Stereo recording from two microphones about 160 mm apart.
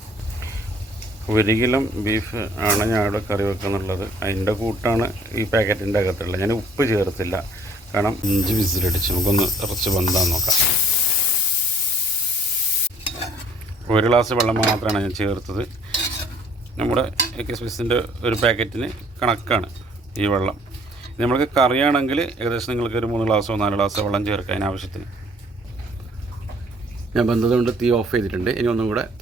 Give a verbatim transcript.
ഒരു kilo beef ആണ് ഞാനിവിടെ കറി വെക്കുന്നുള്ളത്. അതിൻ്റെ കൂട്ടാണ് ഈ പാക്കറ്റിൻ്റെ അകത്തുള്ളത്. ഞാൻ ഉപ്പ് ചേർത്തില്ല, കാരണം അഞ്ച് വിസിലടിച്ച് നമുക്കൊന്ന് ഇറച്ചി വെന്താൻ നോക്കാം. ഒരു ഗ്ലാസ് വെള്ളം മാത്രമാണ് ഞാൻ ചേർത്തത്. നമ്മുടെ എ സ്പൈസിൻ്റെ ഒരു പാക്കറ്റിന് കണക്കാണ് ഈ വെള്ളം. ഇത് നമ്മൾക്ക് കറിയാണെങ്കിൽ ഏകദേശം നിങ്ങൾക്ക് ഒരു മൂന്ന് ഗ്ലാസോ നാല് ഗ്ലാസോ വെള്ളം ചേർക്കാം അതിനാവശ്യത്തിന്. ഞാൻ വെന്തതുകൊണ്ട് തീ ഓഫ് ചെയ്തിട്ടുണ്ട്. ഇനി ഒന്നും കൂടെ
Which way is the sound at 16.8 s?
5° left (ahead or behind).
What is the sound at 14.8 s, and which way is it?
Speech, 5° left (ahead or behind).